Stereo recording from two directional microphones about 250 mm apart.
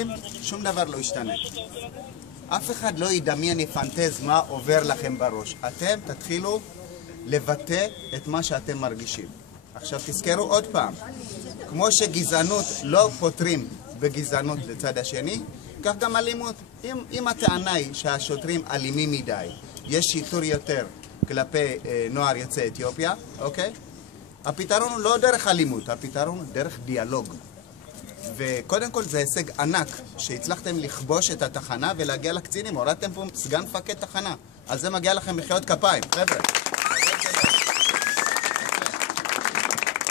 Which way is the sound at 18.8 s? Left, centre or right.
Left.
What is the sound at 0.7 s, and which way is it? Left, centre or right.
A man's voice, left.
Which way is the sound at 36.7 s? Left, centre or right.
Left.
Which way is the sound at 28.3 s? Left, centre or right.
Centre.